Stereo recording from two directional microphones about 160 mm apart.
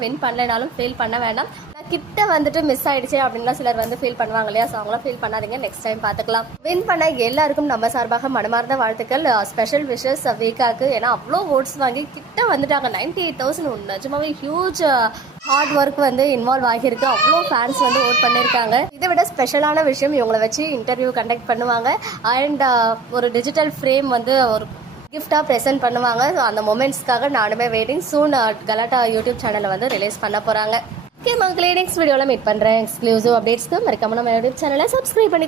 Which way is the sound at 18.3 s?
30° right (ahead or behind).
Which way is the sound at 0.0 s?
30° right (ahead or behind).